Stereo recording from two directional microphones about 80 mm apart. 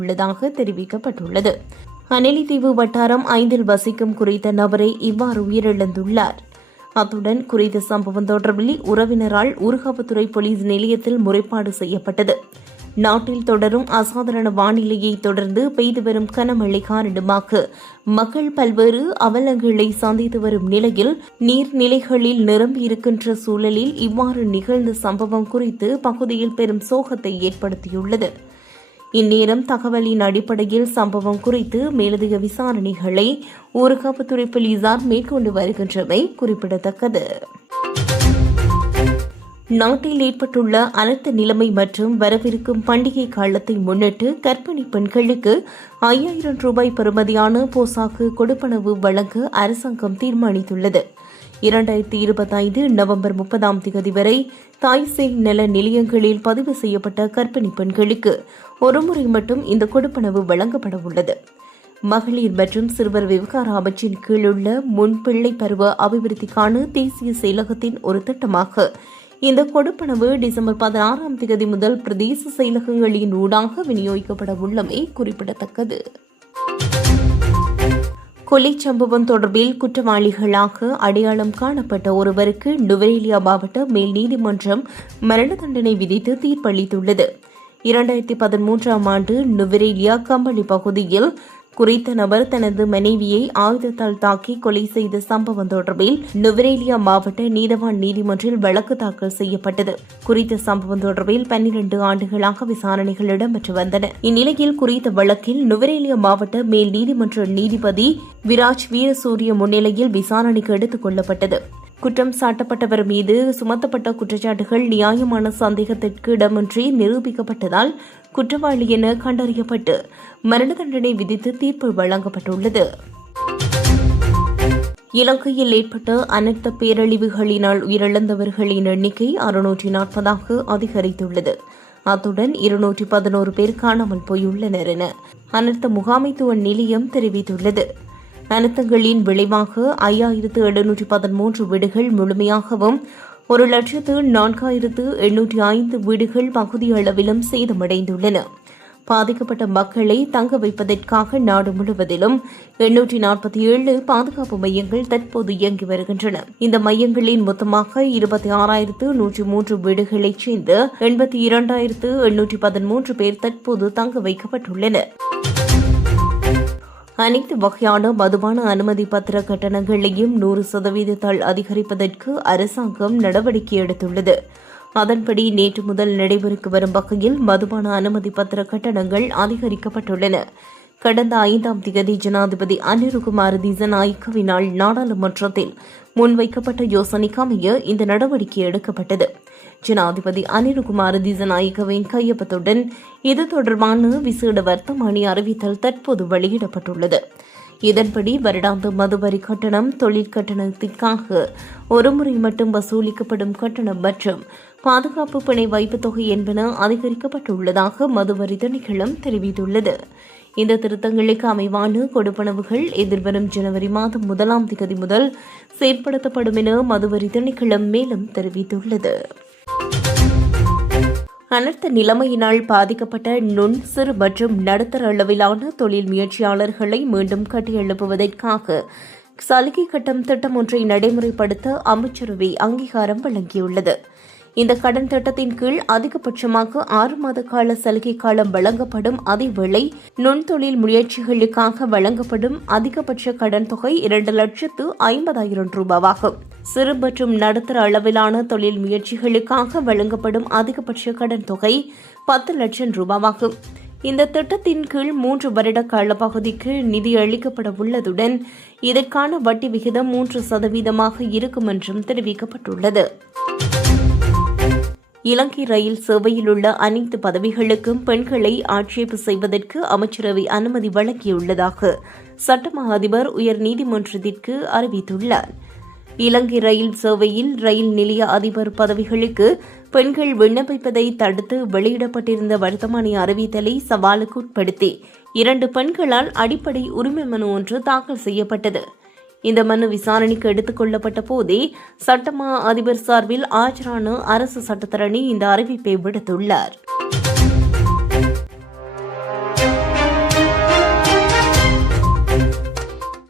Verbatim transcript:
உள்ளதாக தெரிவிக்கப்பட்டுள்ளது. அனலிதீவு வட்டாரம் ஐந்தில் வசிக்கும் குறித்த நபரே இவ்வாறு உயிரிழந்துள்ளார். அத்துடன் குறித்த சம்பவம் தொடர்பில் உறவினரால் ஊர்காவத்துறை போலீஸ் நிலையத்தில் முறைப்பாடு செய்யப்பட்டது. நாட்டில் தொடரும் அசாதாரண வானிலையை தொடர்ந்து பெய்து வரும் கனமழை காரணமாக மக்கள் பல்வேறு அவலங்களை சந்தித்து வரும் நிலையில் நீர்நிலைகளில் நிரம்பியிருக்கின்ற சூழலில் இவ்வாறு நிகழ்ந்த சம்பவம் குறித்து பகுதியில் பெரும் சோகத்தை ஏற்படுத்தியுள்ளது. இந்நேரம் தகவலின் அடிப்படையில் சம்பவம் குறித்து மேலதிக விசாரணைகளை ஊர்காவத்துறை போலீசார் மேற்கொண்டு வருகின்றமை குறிப்பிடத்தக்கது. நாட்டில் ஏற்பட்டுள்ள அனர்த்த நிலைமை மற்றும் வரவிருக்கும் பண்டிகை காலத்தை முன்னிட்டு கர்ப்பிணி பெண்களுக்கு ஐயாயிரம் ரூபாய் பெறுமதியான போசாக்கு கொடுப்பனவு வழங்க அரசாங்கம் தீர்மானித்துள்ளது. இரண்டாயிரத்தி இருபத்தி ஐந்து நவம்பர் முப்பதாம் தேதி வரை தாய் சேய் நல நிலையங்களில் பதிவு செய்யப்பட்ட கர்ப்பிணி பெண்களுக்கு ஒருமுறை மட்டும் இந்த கொடுப்பனவு வழங்கப்பட உள்ளது. மகளிர் மற்றும் சிறுவர் விவகார அமைச்சின் கீழுள்ள முன்பிள்ளை பருவ அபிவிருத்திக்கான தேசிய செயலகத்தின் ஒரு திட்டமாக இந்த கொடுப்பனவு டிசம்பர் பதினாறாம் தேதி முதல் பிரதேச செயலகங்களின் ஊடாக விநியோகிக்கப்பட உள்ளமை குறிப்பிடத்தக்கது. கொலை சம்பவம் தொடர்பில் குற்றவாளிகளாக அடையாளம் காணப்பட்ட ஒருவருக்கு நுவரெலியா மாவட்ட மேல் நீதிமன்றம் மரண தண்டனை விதித்து தீர்ப்பளித்துள்ளது. இரண்டாயிரத்தி பதிமூன்றாம் ஆண்டு நுவரெலியா கம்பளி பகுதியில் குறித்த நபர் தனது மனைவியை ஆயுதத்தால் தாக்கி கொலை செய்த சம்பவம் தொடர்பில் நுவரெலியா மாவட்ட நீதவான் நீதிமன்றில் வழக்கு தாக்கல் செய்யப்பட்டது. குறித்த சம்பவம் தொடர்பில் பன்னிரண்டு ஆண்டுகளாக விசாரணைகள் இடம்பெற்று வந்தன. இந்நிலையில் குறித்த வழக்கில் நுவரெலியா மாவட்ட மேல் நீதிமன்ற நீதிபதி விராஜ் வீரசூரிய முன்னிலையில் விசாரணைக்கு எடுத்துக் கொள்ளப்பட்டது. குற்றம் சாட்டப்பட்டவர் மீது சுமத்தப்பட்ட குற்றச்சாட்டுகள் நியாயமான சந்தேகத்திற்கு இடமின்றி நிரூபிக்கப்பட்டதால் குற்றவாளி என கண்டறியப்பட்டு மரண தண்டனை விதித்து தீர்ப்பு வழங்கப்பட்டுள்ளது. இலங்கையில் ஏற்பட்ட அனர்த்த பேரழிவுகளினால் உயிரிழந்தவர்களின் எண்ணிக்கை அறுநூற்றி நாற்பதாக அதிகரித்துள்ளது. அத்துடன் இருநூற்றி பதினோரு பேர் காணாமல் போயுள்ளனர் என அனர்த்த முகாமைத்துவ நிலையம் தெரிவித்துள்ளது. அனர்த்தங்களின் விளைவாக ஐயாயிரத்து எழுநூற்றி பதிமூன்று வீடுகள் முழுமையாகவும் ஒரு லட்சத்து நான்காயிரத்து எண்ணூற்றி ஐந்து வீடுகள் பகுதி அளவிலும் சேதமடைந்துள்ளன. பாதிக்கப்பட்ட மக்களை தங்க வைப்பதற்காக நாடு முழுவதிலும் எண்ணூற்றி நாற்பத்தி ஏழு பாதுகாப்பு மையங்கள் தற்போது இயங்கி வருகின்றன. இந்த மையங்களின் மொத்தமாக இருபத்தி ஆறாயிரத்து நூற்றி மூன்று வீடுகளைச் சேர்ந்து எண்பத்தி இரண்டாயிரத்து எண்ணூற்றி பதிமூன்று பேர் தற்போது தங்க வைக்கப்பட்டுள்ளனர். அனைத்து வகையான மதுபான அனுமதி பத்திர கட்டணங்களையும் நூறு சதவீதத்தால் அதிகரிப்பதற்கு அரசாங்கம் நடவடிக்கை எடுத்துள்ளது. அதன்படி நேற்று முதல் நடைமுறைக்கு வரும் வகையில் மதுபான அனுமதி பத்திர கட்டணங்கள் அதிகரிக்கப்பட்டுள்ளன. கடந்த ஐந்தாம் தேதி ஜனாதிபதி அனிருகுமார் திசாநாயக்கவினால் நாடாளுமன்றத்தில் முன்வைக்கப்பட்ட யோசனைக்கு அமைய இந்த நடவடிக்கை எடுக்கப்பட்டது. ஜனாதிபதி அனிருகுமார் திசாநாயக்கவின் கையொப்பத்துடன் இது தொடர்பான விசேட வர்த்தமானி அறிவித்தல் தற்போது வெளியிடப்பட்டுள்ளது. இதன்படி வருடாந்த மதுவரி கட்டணம், தொழில் கட்டணத்திற்காக ஒருமுறை மட்டும் வசூலிக்கப்படும் கட்டணம் மற்றும் பாதுகாப்பு பிணை வைப்புத் தொகை என்பன அதிகரிக்கப்பட்டுள்ளதாக மதுவரி திணைக்களம் தெரிவித்துள்ளது. இந்த திருத்தங்களுக்கு அமைவான கொடுப்பனவுகள் எதிர்வரும் ஜனவரி மாதம் முதலாம் தேதி முதல் செயற்படுத்தப்படும் என மதுவரி திணைக்களம் மேலும் தெரிவித்துள்ளது. அனர்த்த நிலைமையினால் பாதிக்கப்பட்ட நுண், சிறு மற்றும் நடுத்தர அளவிலான தொழில் முயற்சியாளர்களை மீண்டும் கட்டியெழுப்புவதற்காக சலுகை கட்டம் திட்டம் ஒன்றை நடைமுறைப்படுத்த அமைச்சரவை அங்கீகாரம் வழங்கியுள்ளது. இந்த கடன் திட்டத்தின் கீழ் அதிகபட்சமாக ஆறு மாத கால சலுகை காலம் வழங்கப்படும். அதேவேளை நுண்தொழில் முயற்சிகளுக்காக வழங்கப்படும் அதிகபட்ச கடன் தொகை இரண்டு லட்சத்து ஐம்பதாயிரம் ரூபாவாகும். சிறு மற்றும் நடுத்தர அளவிலான தொழில் முயற்சிகளுக்காக வழங்கப்படும் அதிகபட்ச கடன் தொகை பத்து லட்சம் ரூபாவாகும். இந்த திட்டத்தின் கீழ் மூன்று வருட காலப்பகுதிக்கு நிதி அளிக்கப்பட உள்ளதுடன் இதற்கான வட்டி விகிதம் மூன்று சதவீதமாக இருக்கும் என்றும் தெரிவிக்கப்பட்டுள்ளது. இலங்கை ரயில் சேவையில் உள்ள அனைத்து பதவிகளுக்கும் பெண்களை ஆட்சேபு செய்வதற்கு அமைச்சரவை அனுமதி வழங்கியுள்ளதாக சட்டமா அதிபர் உயர் நீதிமன்றத்திற்கு அறிவித்துள்ளார். இலங்கை ரயில் சேவையில் ரயில் நிலைய அதிபர் பதவிகளுக்கு பெண்கள் விண்ணப்பிப்பதை தடுத்து வெளியிடப்பட்டிருந்த வர்த்தமானி அறிவித்தலை சவாலுக்கு உட்படுத்தி இரண்டு பெண்களால் அடிப்படை உரிமை மனு ஒன்று தாக்கல் செய்யப்பட்டது. இந்த மனு விசாரணைக்கு எடுத்துக் கொள்ளப்பட்ட போதே சட்டமா அதிபர் சார்பில் ஆஜரான அரசு சட்டத்தரணி இந்த அறிவிப்பை விடுத்துள்ளார்.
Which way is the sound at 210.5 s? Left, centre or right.
Centre.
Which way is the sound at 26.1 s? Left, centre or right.
Right.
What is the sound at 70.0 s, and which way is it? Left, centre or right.
A woman's voice, right.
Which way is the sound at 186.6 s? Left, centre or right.
Right.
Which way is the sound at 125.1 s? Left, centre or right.
Right.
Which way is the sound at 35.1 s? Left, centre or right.
Right.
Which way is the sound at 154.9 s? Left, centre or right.
Right.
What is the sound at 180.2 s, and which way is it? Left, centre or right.
A woman's voice, right.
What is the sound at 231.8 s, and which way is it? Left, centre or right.
A woman's voice, right.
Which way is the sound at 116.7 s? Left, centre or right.
Right.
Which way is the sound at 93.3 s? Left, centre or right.
Right.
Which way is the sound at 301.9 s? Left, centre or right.
Centre.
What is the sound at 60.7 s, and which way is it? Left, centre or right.
Speech, centre.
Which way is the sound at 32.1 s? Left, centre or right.
Right.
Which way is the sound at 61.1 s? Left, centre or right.
Right.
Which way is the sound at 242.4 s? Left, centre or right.
Right.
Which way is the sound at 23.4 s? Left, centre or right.
Right.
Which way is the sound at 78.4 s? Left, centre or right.
Right.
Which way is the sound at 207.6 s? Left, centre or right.
Right.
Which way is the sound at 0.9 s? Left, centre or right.
Right.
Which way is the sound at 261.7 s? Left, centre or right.
Centre.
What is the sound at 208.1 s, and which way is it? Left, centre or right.
A woman's voice, right.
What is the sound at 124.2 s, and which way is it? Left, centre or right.
Music, centre.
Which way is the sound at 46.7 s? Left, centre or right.
Right.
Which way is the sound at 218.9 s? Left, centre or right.
Right.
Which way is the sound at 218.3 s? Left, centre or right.
Right.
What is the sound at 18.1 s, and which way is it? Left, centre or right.
A woman's voice, right.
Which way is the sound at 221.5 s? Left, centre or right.
Right.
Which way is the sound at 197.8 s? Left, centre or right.
Right.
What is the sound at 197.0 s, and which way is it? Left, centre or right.
Speech, right.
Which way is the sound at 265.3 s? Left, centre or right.
Right.